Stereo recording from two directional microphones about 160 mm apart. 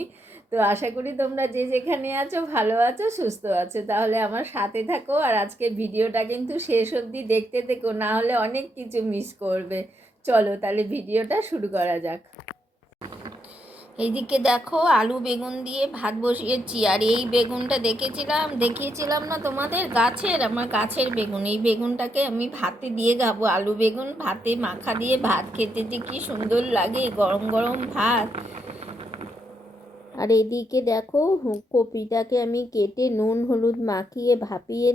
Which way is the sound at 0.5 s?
15° right (ahead or behind).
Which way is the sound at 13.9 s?
10° right (ahead or behind).